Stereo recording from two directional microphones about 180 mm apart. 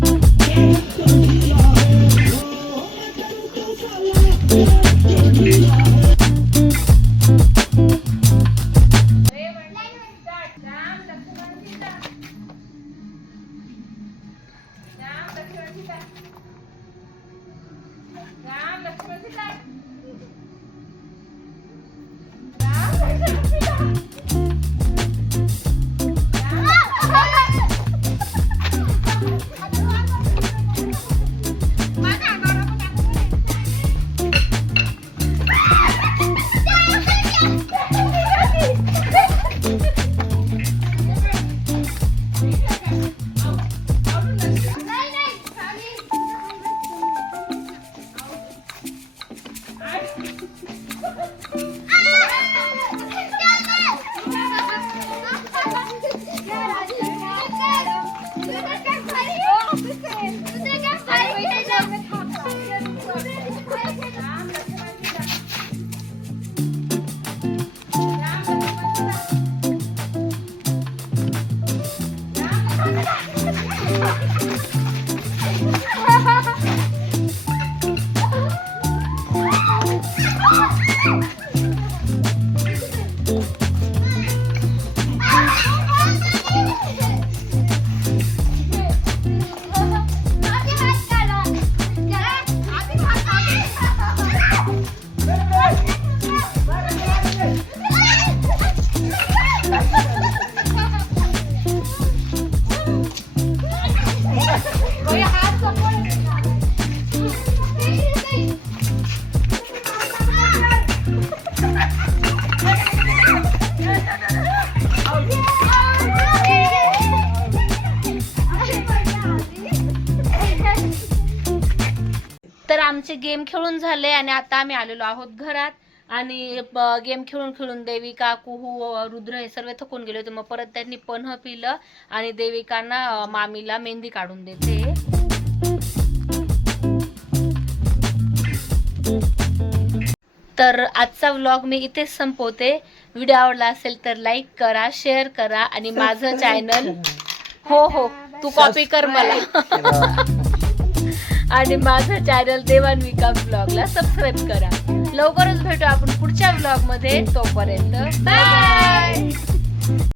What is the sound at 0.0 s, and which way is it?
Music, centre (ahead or behind).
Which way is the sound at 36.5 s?
Centre (ahead or behind).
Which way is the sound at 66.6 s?
Centre (ahead or behind).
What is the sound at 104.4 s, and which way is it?
Music, centre (ahead or behind).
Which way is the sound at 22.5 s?
Centre (ahead or behind).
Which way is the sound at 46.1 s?
Centre (ahead or behind).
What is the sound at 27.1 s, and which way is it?
Music, 15° right (ahead or behind).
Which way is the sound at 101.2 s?
Centre (ahead or behind).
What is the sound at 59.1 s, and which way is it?
Children playing, centre (ahead or behind).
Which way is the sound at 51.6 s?
Centre (ahead or behind).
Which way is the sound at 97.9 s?
20° left (ahead or behind).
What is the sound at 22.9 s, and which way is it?
Music, centre (ahead or behind).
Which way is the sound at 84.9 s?
Centre (ahead or behind).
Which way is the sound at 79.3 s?
Centre (ahead or behind).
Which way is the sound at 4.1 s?
Centre (ahead or behind).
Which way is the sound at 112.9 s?
Centre (ahead or behind).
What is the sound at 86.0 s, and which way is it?
Music, centre (ahead or behind).